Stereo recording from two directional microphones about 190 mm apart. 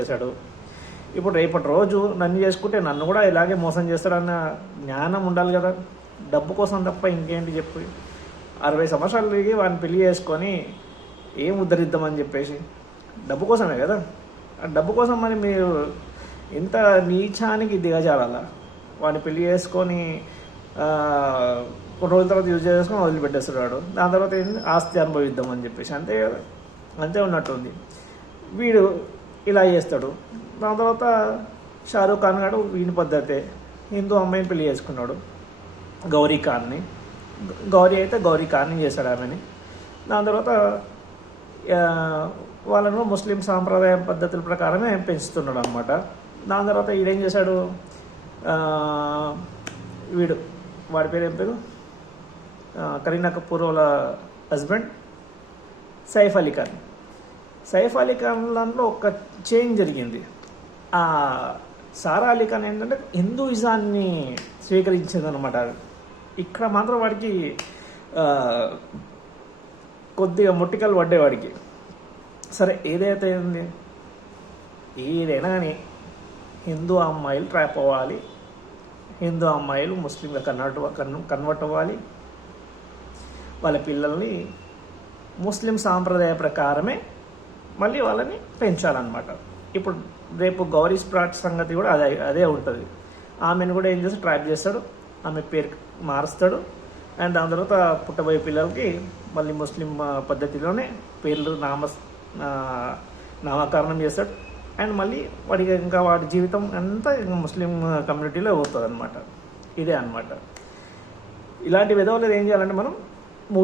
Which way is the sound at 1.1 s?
10° left (ahead or behind).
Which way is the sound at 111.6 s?
15° left (ahead or behind).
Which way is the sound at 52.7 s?
15° left (ahead or behind).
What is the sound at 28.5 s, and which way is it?
Speech, 15° left (ahead or behind).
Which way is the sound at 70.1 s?
15° left (ahead or behind).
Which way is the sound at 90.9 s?
10° left (ahead or behind).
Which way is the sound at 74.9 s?
15° left (ahead or behind).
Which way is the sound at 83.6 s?
15° left (ahead or behind).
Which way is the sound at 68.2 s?
15° left (ahead or behind).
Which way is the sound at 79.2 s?
15° left (ahead or behind).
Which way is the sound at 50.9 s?
15° left (ahead or behind).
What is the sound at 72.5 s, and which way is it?
Speech, 15° left (ahead or behind).